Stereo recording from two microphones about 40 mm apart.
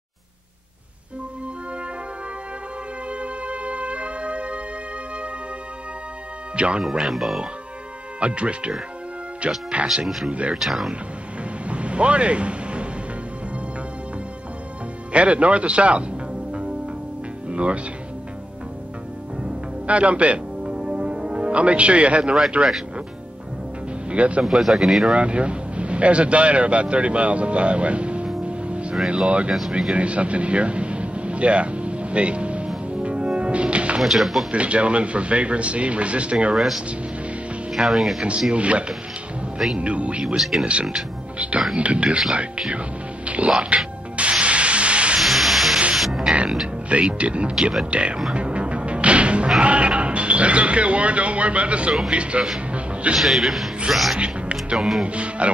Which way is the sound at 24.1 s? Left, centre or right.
Right.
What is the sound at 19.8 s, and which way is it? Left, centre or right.
A man's voice, right.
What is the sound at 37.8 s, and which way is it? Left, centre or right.
Speech, centre.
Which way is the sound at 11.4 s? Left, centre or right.
Right.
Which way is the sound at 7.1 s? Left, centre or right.
Centre.